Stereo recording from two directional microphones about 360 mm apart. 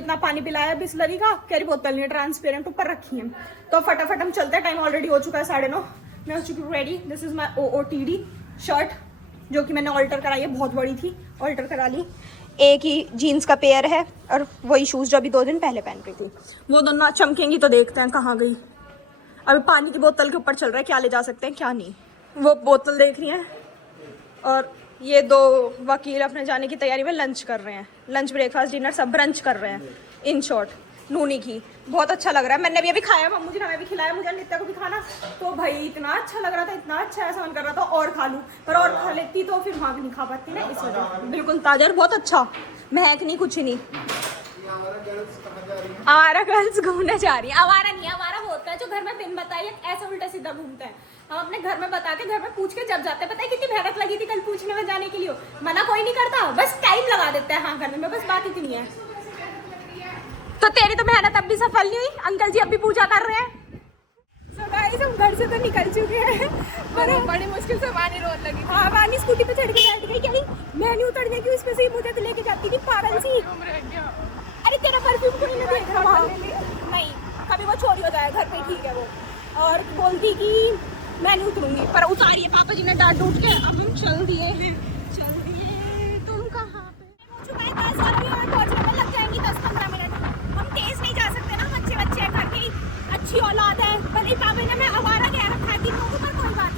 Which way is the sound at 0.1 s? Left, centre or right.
Centre.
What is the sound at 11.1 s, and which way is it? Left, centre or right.
A woman's voice, centre.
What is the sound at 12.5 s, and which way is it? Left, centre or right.
A woman's voice, centre.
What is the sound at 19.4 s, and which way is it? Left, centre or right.
A woman's voice, centre.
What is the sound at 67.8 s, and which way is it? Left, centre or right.
Speech, centre.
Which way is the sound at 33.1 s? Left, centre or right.
Centre.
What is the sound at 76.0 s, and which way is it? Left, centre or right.
Speech, left.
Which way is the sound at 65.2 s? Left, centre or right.
Centre.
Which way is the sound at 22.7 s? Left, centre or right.
Centre.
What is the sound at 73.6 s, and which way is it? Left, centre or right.
Speech, left.